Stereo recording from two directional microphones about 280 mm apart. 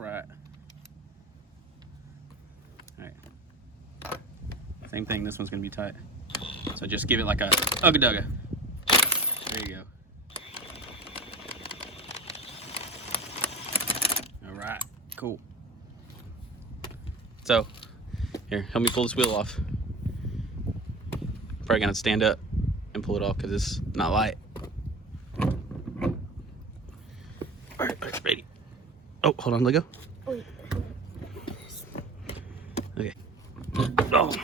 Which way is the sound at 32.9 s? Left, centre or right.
Centre.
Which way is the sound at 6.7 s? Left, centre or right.
Centre.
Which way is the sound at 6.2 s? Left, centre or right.
Centre.